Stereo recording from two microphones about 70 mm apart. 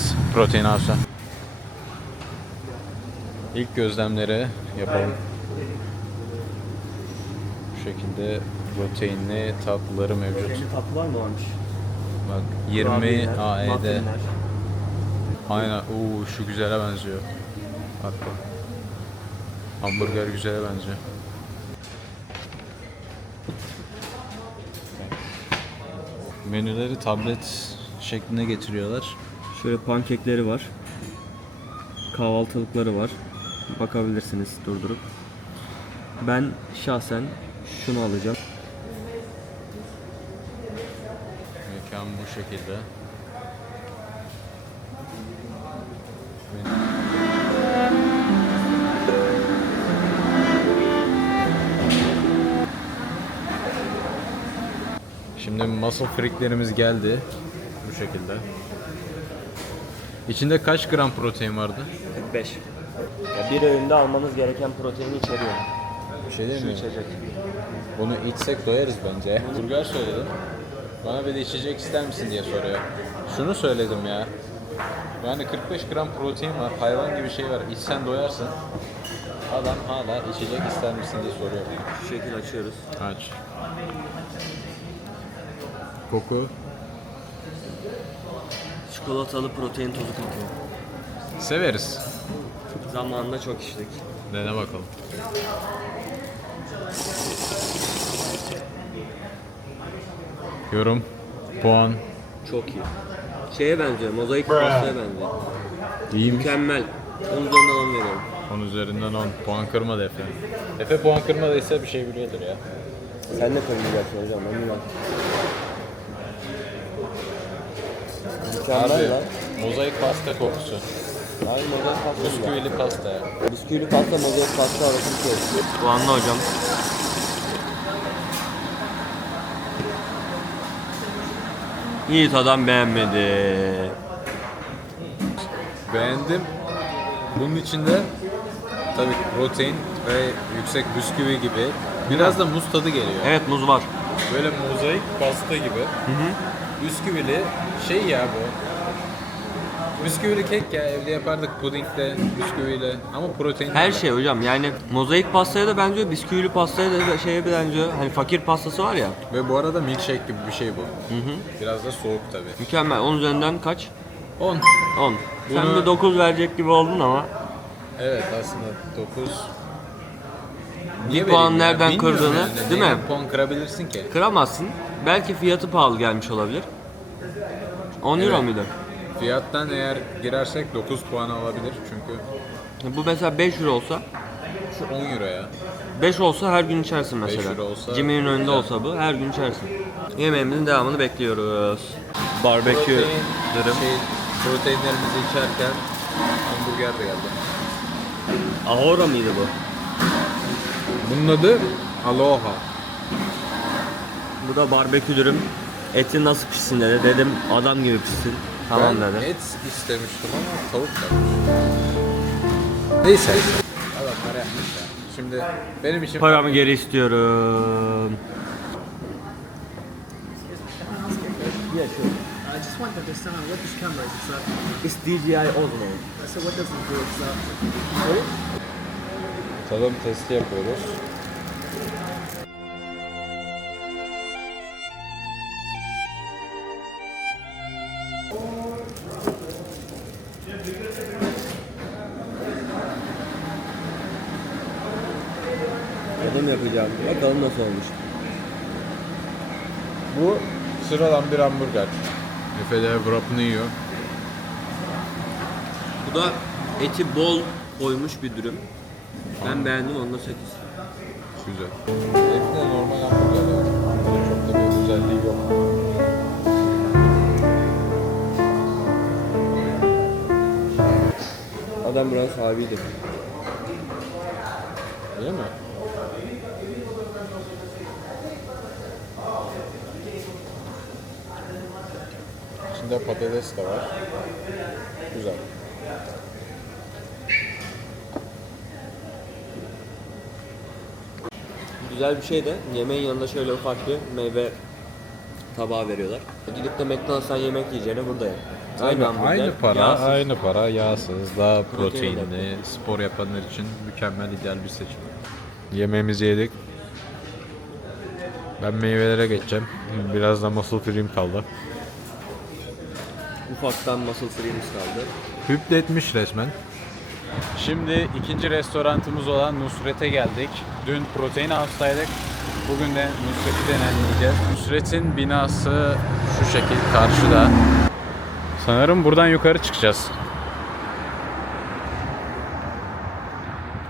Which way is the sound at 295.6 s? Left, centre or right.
Centre.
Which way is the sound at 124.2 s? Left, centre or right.
Centre.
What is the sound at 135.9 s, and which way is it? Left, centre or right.
Speech, centre.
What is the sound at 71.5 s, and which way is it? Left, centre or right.
Speech, centre.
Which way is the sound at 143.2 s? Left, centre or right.
Centre.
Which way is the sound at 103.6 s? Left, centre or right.
Centre.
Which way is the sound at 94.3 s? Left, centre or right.
Centre.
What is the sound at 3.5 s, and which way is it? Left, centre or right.
Speech, centre.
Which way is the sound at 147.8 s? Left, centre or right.
Centre.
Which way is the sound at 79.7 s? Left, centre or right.
Centre.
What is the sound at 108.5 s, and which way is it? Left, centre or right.
Speech, centre.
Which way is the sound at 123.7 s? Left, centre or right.
Left.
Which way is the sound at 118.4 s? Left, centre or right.
Left.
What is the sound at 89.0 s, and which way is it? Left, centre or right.
Speech, centre.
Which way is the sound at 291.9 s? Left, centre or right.
Centre.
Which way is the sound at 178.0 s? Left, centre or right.
Centre.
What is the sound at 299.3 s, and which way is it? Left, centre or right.
A man's voice, left.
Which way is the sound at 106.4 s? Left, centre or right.
Centre.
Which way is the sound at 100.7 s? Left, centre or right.
Left.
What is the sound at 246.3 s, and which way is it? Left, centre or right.
Speech, right.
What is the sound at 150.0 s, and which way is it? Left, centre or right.
Speech, centre.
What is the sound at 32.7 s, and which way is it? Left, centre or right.
Speech, left.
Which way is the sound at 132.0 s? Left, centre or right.
Centre.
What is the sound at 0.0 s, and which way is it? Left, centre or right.
Speech, centre.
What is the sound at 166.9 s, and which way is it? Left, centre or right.
Speech, centre.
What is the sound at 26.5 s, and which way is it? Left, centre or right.
Speech, centre.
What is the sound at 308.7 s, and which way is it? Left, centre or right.
Speech, centre.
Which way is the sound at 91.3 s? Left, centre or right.
Centre.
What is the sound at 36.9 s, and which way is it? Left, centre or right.
Speech, left.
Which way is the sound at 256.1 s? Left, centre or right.
Centre.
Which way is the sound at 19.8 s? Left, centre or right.
Centre.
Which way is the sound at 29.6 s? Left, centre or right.
Left.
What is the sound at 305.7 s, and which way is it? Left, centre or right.
Speech, centre.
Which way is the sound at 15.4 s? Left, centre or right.
Centre.